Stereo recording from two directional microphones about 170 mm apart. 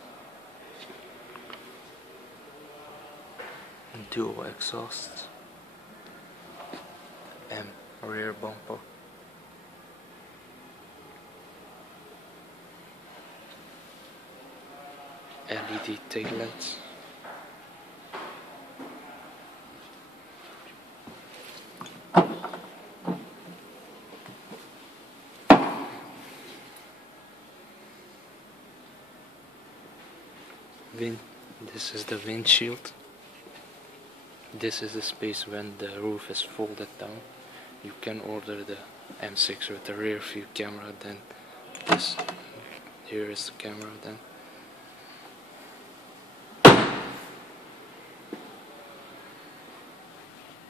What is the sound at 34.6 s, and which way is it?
Speech, 5° right (ahead or behind).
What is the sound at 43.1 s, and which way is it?
Speech, centre (ahead or behind).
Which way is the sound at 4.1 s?
10° left (ahead or behind).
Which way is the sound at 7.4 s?
15° left (ahead or behind).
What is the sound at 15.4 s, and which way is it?
A man's voice, centre (ahead or behind).